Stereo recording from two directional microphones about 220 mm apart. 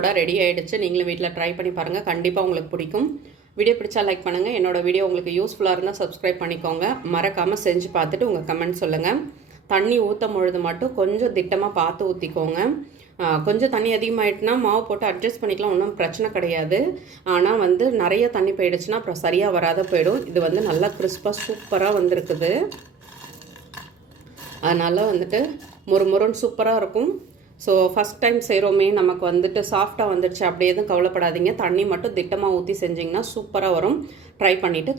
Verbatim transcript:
Ready ஆகிடுச்சு. நீங்களும் வீட்டில் ட்ரை பண்ணி பாருங்கள், கண்டிப்பாக உங்களுக்கு பிடிக்கும். வீடியோ பிடிச்சா லைக் பண்ணுங்கள். என்னோடய வீடியோ உங்களுக்கு யூஸ்ஃபுல்லாக இருந்தால் சப்ஸ்கிரைப் பண்ணிக்கோங்க. மறக்காமல் செஞ்சு பார்த்துட்டு உங்கள் கமெண்ட் சொல்லுங்கள். தண்ணி ஊற்றும் பொழுது மட்டும் கொஞ்சம் திட்டமாக பார்த்து ஊற்றிக்கோங்க. கொஞ்சம் தண்ணி அதிகமாகிட்டுனா மாவு போட்டு அட்ஜஸ்ட் பண்ணிக்கலாம், ஒன்றும் பிரச்சனை கிடையாது. ஆனால் வந்து நிறைய தண்ணி போயிடுச்சுன்னா அப்புறம் சரியாக வராத போயிடும். இது வந்து நல்லா கிறிஸ்பாக சூப்பராக வந்திருக்குது. அதனால் வந்துட்டு மொறு மொறுன்னு சூப்பராக இருக்கும். ஸோ ஃபஸ்ட் டைம் செய்கிறோமே, நமக்கு வந்துட்டு சாஃப்டாக வந்துடுச்சு அப்படி எதுவும் கவலைப்படாதீங்க. தண்ணி மட்டும் திட்டமாக ஊற்றி செஞ்சிங்கன்னா சூப்பராக வரும். ட்ரை பண்ணிவிட்டு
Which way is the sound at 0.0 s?
40° right (ahead or behind).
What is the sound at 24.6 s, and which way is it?
A woman's voice, 35° right (ahead or behind).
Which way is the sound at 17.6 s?
35° right (ahead or behind).